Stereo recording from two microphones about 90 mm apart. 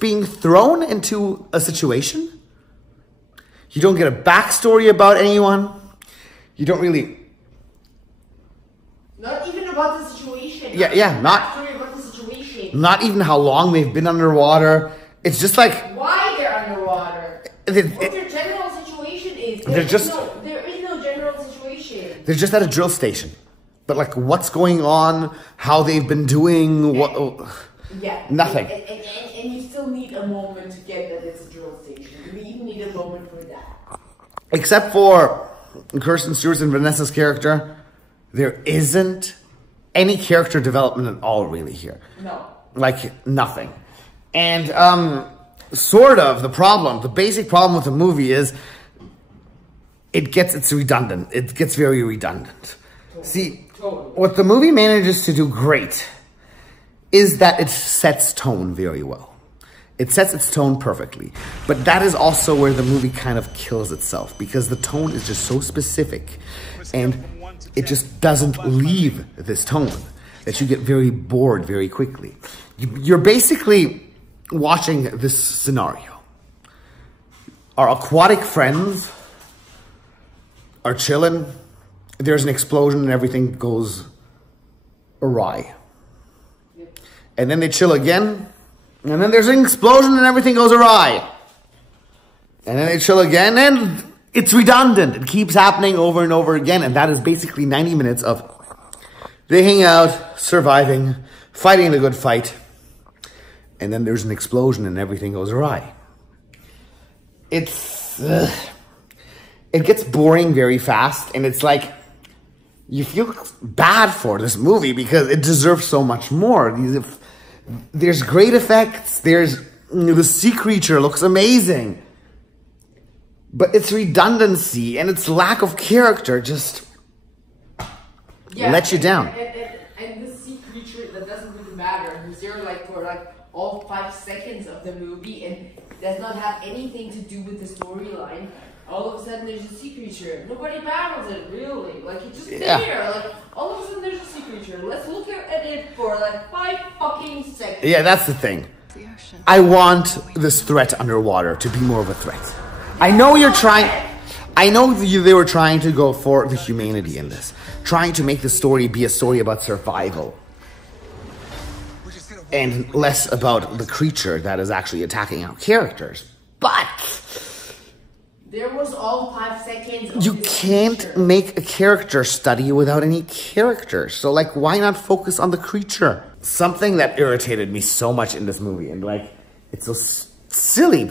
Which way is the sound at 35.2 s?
15° left (ahead or behind).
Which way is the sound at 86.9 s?
5° left (ahead or behind).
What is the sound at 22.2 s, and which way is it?
A man's voice, 5° right (ahead or behind).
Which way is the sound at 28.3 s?
10° left (ahead or behind).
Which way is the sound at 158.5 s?
Centre (ahead or behind).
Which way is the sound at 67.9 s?
Centre (ahead or behind).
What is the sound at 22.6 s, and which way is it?
Speech, centre (ahead or behind).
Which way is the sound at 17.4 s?
Centre (ahead or behind).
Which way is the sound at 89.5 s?
Centre (ahead or behind).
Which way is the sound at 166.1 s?
10° left (ahead or behind).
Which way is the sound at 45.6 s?
20° left (ahead or behind).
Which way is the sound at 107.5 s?
Centre (ahead or behind).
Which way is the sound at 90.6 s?
5° left (ahead or behind).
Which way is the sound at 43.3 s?
15° left (ahead or behind).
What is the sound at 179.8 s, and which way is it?
Speech, 25° left (ahead or behind).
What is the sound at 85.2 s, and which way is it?
Speech, 15° left (ahead or behind).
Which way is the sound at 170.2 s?
Centre (ahead or behind).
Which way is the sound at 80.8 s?
5° left (ahead or behind).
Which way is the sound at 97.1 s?
20° right (ahead or behind).